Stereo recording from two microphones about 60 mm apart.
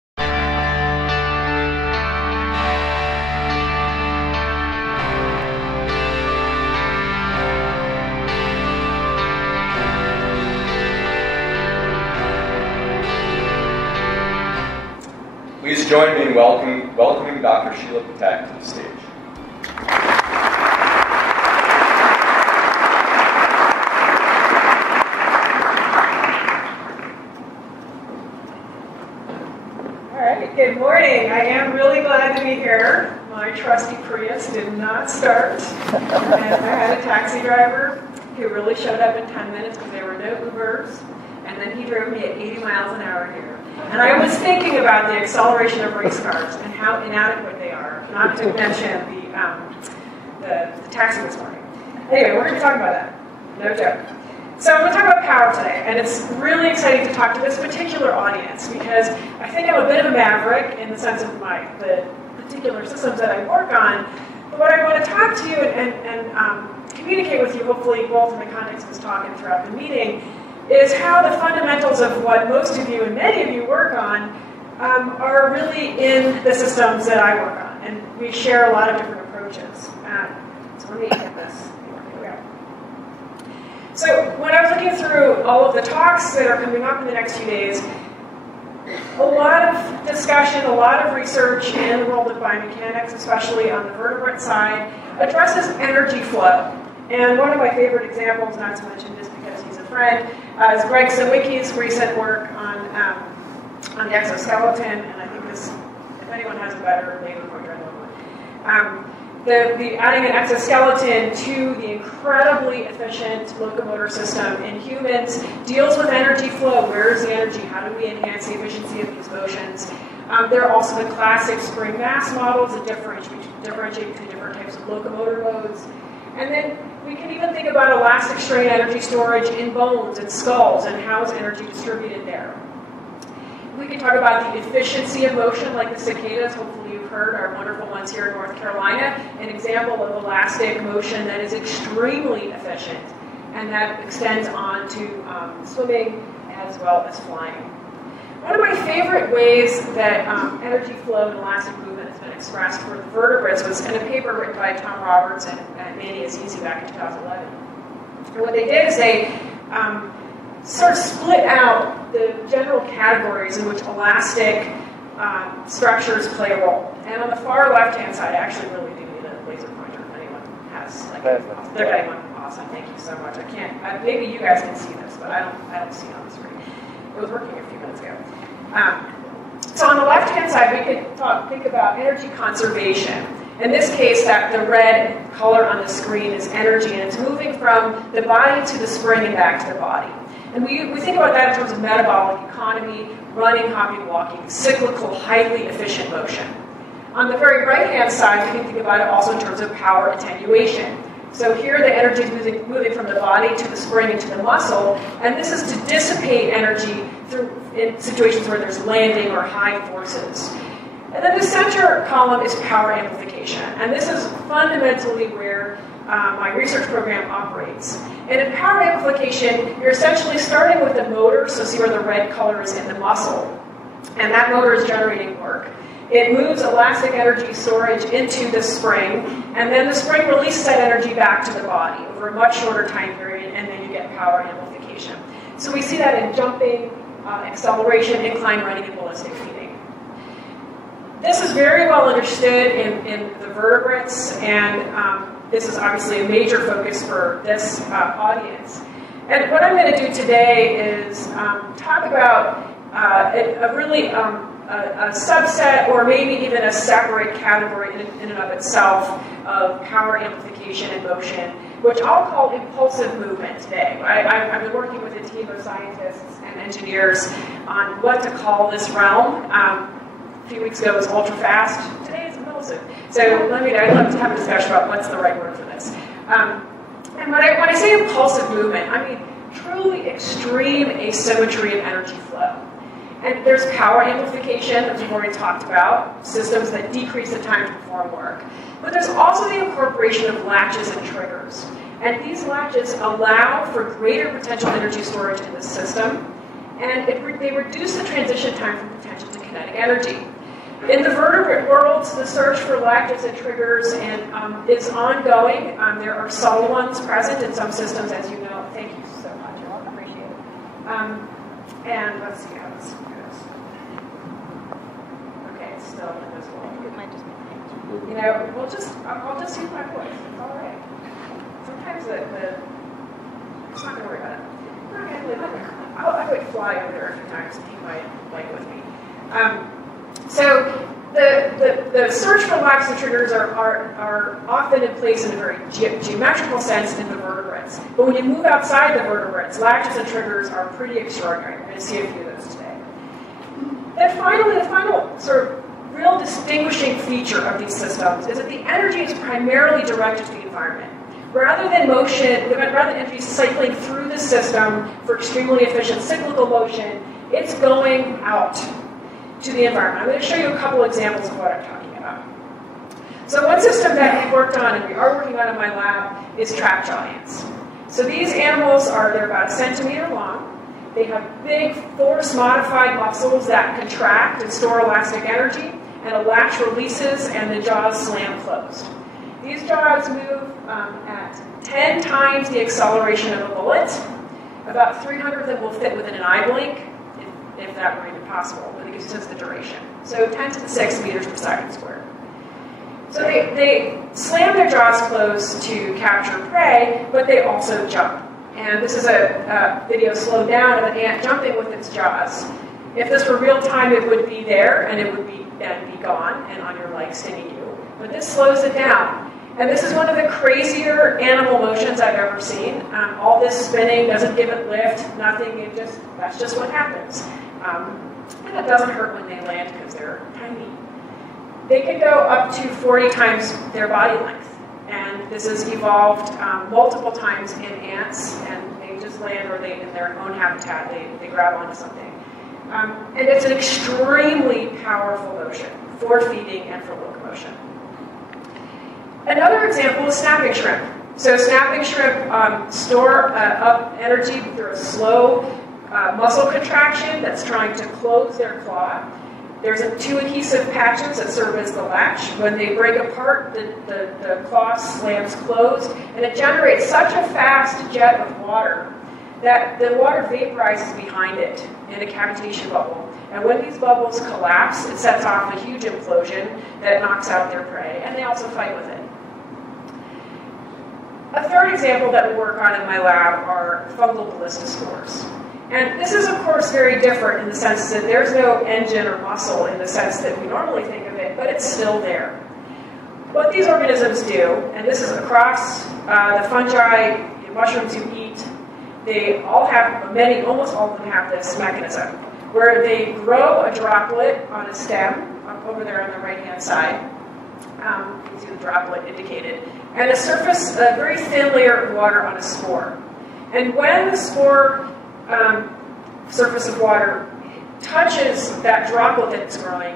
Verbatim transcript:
Please join me in welcoming, welcoming Doctor Sheila Patak to the stage. All right, good morning. I am really glad to be here. My trusty Prius did not start, and I had a taxi driver who really showed up in ten minutes because there were no Ubers, and then he drove me at eighty miles an hour here. And I was thinking about the acceleration of race cars and how inadequate they are, not to mention the, um, the, the taxi this morning. Anyway, we're going to talk about that. No joke. So I'm going to talk about power today, and it's really exciting to talk to this particular audience because I think I'm a bit of a maverick in the sense of my the particular systems that I work on. But what I want to talk to you and, and, and um, communicate with you, hopefully both in the context of this talk and throughout the meeting, is how the fundamentals of what most of you and many of you work on um, are really in the systems that I work on. And we share a lot of different approaches. Um, so let me get this. Here we go. So when I was looking through all of the talks that are coming up in the next few days, a lot of discussion, a lot of research in the world of biomechanics, especially on the vertebrate side, addresses energy flow. And one of my favorite examples, not to mention just because he's a friend, uh, is Greg Sawicki's recent work on um, on the exoskeleton. And I think this, if anyone has a better label pointer, I know one. Um, the, the adding an exoskeleton to the incredibly efficient locomotor system in humans deals with energy flow. Where is the energy? How do we enhance the efficiency of these motions? Um, there are also the classic spring mass models that differentiate, differentiate between different types of locomotor modes. And then we can even think about elastic strain energy storage in bones and skulls and how is energy distributed there. We can talk about the efficiency of motion, like the cicadas, hopefully you've heard, our wonderful ones here in North Carolina, an example of elastic motion that is extremely efficient, and that extends on to um, swimming as well as flying. One of my favorite ways that um, energy flow and elastic movement has been expressed for the vertebrates was in a paper written by Tom Roberts and, and Manny Azizi back in two thousand eleven. And what they did is they um, sort of split out the general categories in which elastic um, structures play a role. And on the far left-hand side, I actually really do need a laser pointer if anyone has. Like, they're getting one. Awesome, thank you so much. I can't, I, maybe you guys can see this, but I don't, I don't see it on the screen. It was working a few minutes ago. Um, so on the left-hand side, we can talk, think about energy conservation. In this case, that the red color on the screen is energy, and it's moving from the body to the spring and back to the body. And we, we think about that in terms of metabolic economy, running, hopping, walking, cyclical, highly efficient motion. On the very right-hand side, we can think about it also in terms of power attenuation. So here the energy is moving, moving from the body to the spring and to the muscle, and this is to dissipate energy through, in situations where there's landing or high forces. And then the center column is power amplification, and this is fundamentally where uh, my research program operates. And in power amplification, you're essentially starting with the motor, so see where the red color is in the muscle, and that motor is generating work. It moves elastic energy storage into the spring, and then the spring releases that energy back to the body over a much shorter time period, and then you get power amplification. So we see that in jumping, uh, acceleration, incline running, and ballistic feeding. This is very well understood in, in the vertebrates, and um, this is obviously a major focus for this uh, audience. And what I'm going to do today is um, talk about uh, a, a really um, A, a subset, or maybe even a separate category in, in and of itself of power amplification and motion, which I'll call impulsive movement today. I, I, I've been working with a team of scientists and engineers on what to call this realm. Um, A few weeks ago it was ultra fast. Today is millisecond. So let me know. I'd love to have a discussion about what's the right word for this. Um, and when I, when I say impulsive movement, I mean truly extreme asymmetry of energy flow. And there's power amplification that we've already talked about, systems that decrease the time to perform work. But there's also the incorporation of latches and triggers. And these latches allow for greater potential energy storage in the system, and it re they reduce the transition time from potential to kinetic energy. In the vertebrate world, the search for latches and triggers and, um, is ongoing. Um, there are subtle ones present in some systems, as you know. Thank you so much. I appreciate it. Um, and let's see how this goes. Okay, it's still invisible. It might just be. You know, we'll just, I'll just use my voice. It's all right. Sometimes the, the I'm just not going to worry about it. Okay, I would fly over there a few times if you might like with me. Um, so the, the, the search for latches and triggers are, are, are often in place in a very ge geometrical sense in the vertebrates. But when you move outside the vertebrates, latches and triggers are pretty extraordinary. We're going to see a few of those today. And finally, the final sort of real distinguishing feature of these systems is that the energy is primarily directed to the environment. Rather than motion, rather than energy cycling through the system for extremely efficient cyclical motion, it's going out to the environment. I'm going to show you a couple examples of what I'm talking about. So one system that we worked on, and we are working on in my lab, is trap giants. So these animals are, they're about a centimeter long. They have big force-modified muscles that contract and store elastic energy, and a latch releases and the jaws slam closed. These jaws move um, at ten times the acceleration of a bullet. About three hundred of them will fit within an eye blink, if, if that were even possible, but it gives you the duration. So ten to the six meters per second squared. So they, they slam their jaws closed to capture prey, but they also jump. And this is a, a video slowed down of an ant jumping with its jaws. If this were real time, it would be there, and it would be, and be gone, and on your leg stinging you. But this slows it down. And this is one of the crazier animal motions I've ever seen. Um, all this spinning doesn't give it lift, nothing, it just, that's just what happens. Um, and it doesn't hurt when they land because they're tiny. They can go up to forty times their body length. And this has evolved um, multiple times in ants, and they just land, or they, in their own habitat, they, they grab onto something. Um, and it's an extremely powerful motion for feeding and for locomotion. Another example is snapping shrimp. So snapping shrimp um, store uh, up energy through a slow uh, muscle contraction that's trying to close their claw. There's a, two adhesive patches that serve as the latch. When they break apart, the, the, the claw slams closed, and it generates such a fast jet of water that the water vaporizes behind it in a cavitation bubble. And when these bubbles collapse, it sets off a huge implosion that knocks out their prey, and they also fight with it. A third example that we work on in my lab are fungal ballistospores. And this is, of course, very different in the sense that there's no engine or muscle in the sense that we normally think of it, but it's still there. What these organisms do, and this is across uh, the fungi, the mushrooms you eat, they all have, many, almost all of them have this mechanism, where they grow a droplet on a stem, up over there on the right-hand side. Um, you can see the droplet indicated. And a surface, a very thin layer of water on a spore. And when the spore um, surface of water touches that droplet that it's growing,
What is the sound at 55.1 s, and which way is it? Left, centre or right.
A woman's voice, centre.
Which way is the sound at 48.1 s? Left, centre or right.
Centre.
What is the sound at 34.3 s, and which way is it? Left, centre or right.
A woman's voice, centre.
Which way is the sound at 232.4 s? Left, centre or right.
Centre.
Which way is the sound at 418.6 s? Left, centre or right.
Centre.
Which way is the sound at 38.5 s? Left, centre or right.
Centre.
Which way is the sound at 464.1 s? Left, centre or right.
Centre.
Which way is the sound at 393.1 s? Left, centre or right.
Centre.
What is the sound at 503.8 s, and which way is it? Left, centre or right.
A woman's voice, centre.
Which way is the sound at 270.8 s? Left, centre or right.
Centre.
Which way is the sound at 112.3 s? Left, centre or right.
Right.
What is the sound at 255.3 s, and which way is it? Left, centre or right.
A man's voice, centre.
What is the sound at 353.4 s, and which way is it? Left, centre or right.
A woman's voice, right.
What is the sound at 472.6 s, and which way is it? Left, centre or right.
A woman's voice, centre.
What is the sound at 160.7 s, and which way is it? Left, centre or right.
A woman's voice, centre.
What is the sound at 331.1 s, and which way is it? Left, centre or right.
A woman's voice, centre.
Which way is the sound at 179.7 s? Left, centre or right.
Centre.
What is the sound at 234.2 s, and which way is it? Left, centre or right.
A woman's voice, centre.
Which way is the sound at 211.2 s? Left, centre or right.
Centre.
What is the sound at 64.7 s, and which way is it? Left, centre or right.
A woman's voice, centre.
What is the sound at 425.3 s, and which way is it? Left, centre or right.
A woman's voice, centre.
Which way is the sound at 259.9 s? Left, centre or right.
Centre.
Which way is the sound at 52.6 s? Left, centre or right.
Centre.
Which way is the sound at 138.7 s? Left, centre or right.
Centre.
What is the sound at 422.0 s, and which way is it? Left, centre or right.
A woman's voice, centre.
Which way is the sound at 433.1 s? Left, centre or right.
Centre.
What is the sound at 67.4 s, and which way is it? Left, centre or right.
A woman's voice, centre.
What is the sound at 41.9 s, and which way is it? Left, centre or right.
A woman's voice, centre.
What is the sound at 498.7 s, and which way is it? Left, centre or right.
A woman's voice, centre.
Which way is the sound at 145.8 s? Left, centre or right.
Right.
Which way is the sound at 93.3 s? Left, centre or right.
Centre.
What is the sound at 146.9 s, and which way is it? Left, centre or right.
A woman's voice, centre.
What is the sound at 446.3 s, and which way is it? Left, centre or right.
A woman's voice, centre.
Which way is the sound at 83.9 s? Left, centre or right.
Centre.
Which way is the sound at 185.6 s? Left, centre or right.
Centre.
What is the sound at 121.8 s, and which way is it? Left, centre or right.
A woman's voice, right.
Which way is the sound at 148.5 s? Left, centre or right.
Centre.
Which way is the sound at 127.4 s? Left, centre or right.
Centre.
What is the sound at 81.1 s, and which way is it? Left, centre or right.
Speech, right.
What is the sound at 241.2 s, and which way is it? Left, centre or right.
A woman's voice, centre.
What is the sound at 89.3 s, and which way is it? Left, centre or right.
A woman's voice, centre.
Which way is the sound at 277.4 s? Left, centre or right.
Centre.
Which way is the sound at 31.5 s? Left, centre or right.
Centre.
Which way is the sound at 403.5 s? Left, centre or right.
Centre.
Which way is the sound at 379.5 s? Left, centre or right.
Centre.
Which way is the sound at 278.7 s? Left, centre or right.
Centre.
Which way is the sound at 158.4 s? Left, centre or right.
Right.